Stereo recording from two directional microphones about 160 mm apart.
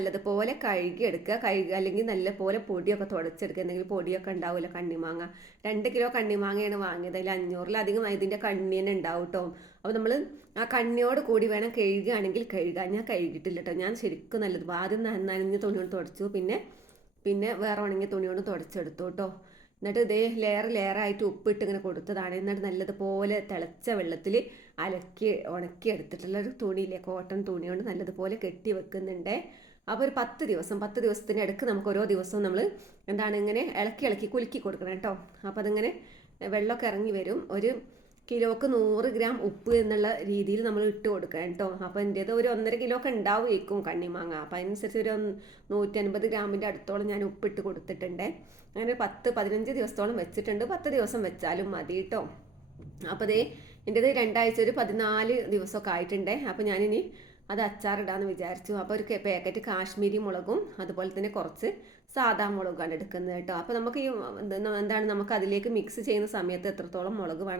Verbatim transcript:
നല്ലതുപോലെ കഴുകിയെടുക്കുക. കഴുകുക അല്ലെങ്കിൽ നല്ലപോലെ പൊടിയൊക്കെ തുടച്ചെടുക്കുക. എന്തെങ്കിലും പൊടിയൊക്കെ ഉണ്ടാവില്ല കണ്ണിമാങ്ങ. രണ്ട് കിലോ കണ്ണിമാങ്ങയാണ് വാങ്ങിയത്. അതിൽ അഞ്ഞൂറിലധികം ഇതിൻ്റെ കണ്ണി തന്നെ ഉണ്ടാവും കേട്ടോ. അപ്പോൾ നമ്മൾ ആ കണ്ണിയോട് കൂടി വേണം കഴുകുകയാണെങ്കിൽ കഴുകാൻ. ഞാൻ കഴുകിയിട്ടില്ല കേട്ടോ. ഞാൻ ശരിക്കും നല്ലത് ആദ്യം നനഞ്ഞ തുണി കൊണ്ട് തുടച്ചു, പിന്നെ പിന്നെ വേറെ ഉണങ്ങിയ തുണി കൊണ്ട് തുടച്ചെടുത്തു കേട്ടോ. എന്നിട്ട് ഇതേ ലെയർ ലെയറായിട്ട് ഉപ്പിട്ട് ഇങ്ങനെ കൊടുത്തതാണ്. എന്നിട്ട് നല്ലതുപോലെ തിളച്ച വെള്ളത്തിൽ അലക്കി ഉണക്കി എടുത്തിട്ടുള്ള ഒരു തുണിയില്ലേ, കോട്ടൺ തുണി കൊണ്ട് നല്ലതുപോലെ കെട്ടി വെക്കുന്നുണ്ട്. അപ്പോൾ ഒരു പത്ത് ദിവസം പത്ത് ദിവസത്തിൻ്റെ ഇടയ്ക്ക് നമുക്ക് ഓരോ ദിവസവും നമ്മൾ എന്താണ് ഇങ്ങനെ ഇളക്കി ഇളക്കി കുലുക്കി കൊടുക്കണം കേട്ടോ. അപ്പോൾ അതിങ്ങനെ വെള്ളമൊക്കെ ഇറങ്ങി വരും. ഒരു കിലോക്ക് നൂറ് ഗ്രാം ഉപ്പ് എന്നുള്ള രീതിയിൽ നമ്മൾ ഇട്ട് കൊടുക്കണം കേട്ടോ. അപ്പോൾ എൻ്റേത് ഒരു ഒന്നര കിലോ ഒക്കെ ഉണ്ടാവുമായിരിക്കും കണ്ണിമാങ്ങ. അപ്പോൾ അതിനനുസരിച്ച് ഒരു നൂറ്റൻപത് ഗ്രാമിൻ്റെ അടുത്തോളം ഞാൻ ഉപ്പിട്ട് കൊടുത്തിട്ടുണ്ട്. അങ്ങനെ പത്ത് പതിനഞ്ച് ദിവസത്തോളം വെച്ചിട്ടുണ്ട്. പത്ത് ദിവസം വെച്ചാലും മതി കേട്ടോ. അപ്പോൾ അതേ എൻ്റേത് രണ്ടാഴ്ച ഒരു പതിനാല് ദിവസമൊക്കെ ആയിട്ടുണ്ട്. അപ്പോൾ ഞാനിനി അത് അച്ചാറിടാമെന്ന് വിചാരിച്ചു. അപ്പോൾ ഒരു പാക്കറ്റ് കാശ്മീരി മുളകും അതുപോലെ തന്നെ കുറച്ച് സാധാ മുളകാണ് എടുക്കുന്നത് കേട്ടോ. അപ്പോൾ നമുക്ക് ഈ എന്താണ് നമുക്ക് അതിലേക്ക് മിക്സ് ചെയ്യുന്ന സമയത്ത് എത്രത്തോളം മുളക് വേണം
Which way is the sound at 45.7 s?
25° right (ahead or behind).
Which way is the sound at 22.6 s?
20° right (ahead or behind).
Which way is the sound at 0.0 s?
20° right (ahead or behind).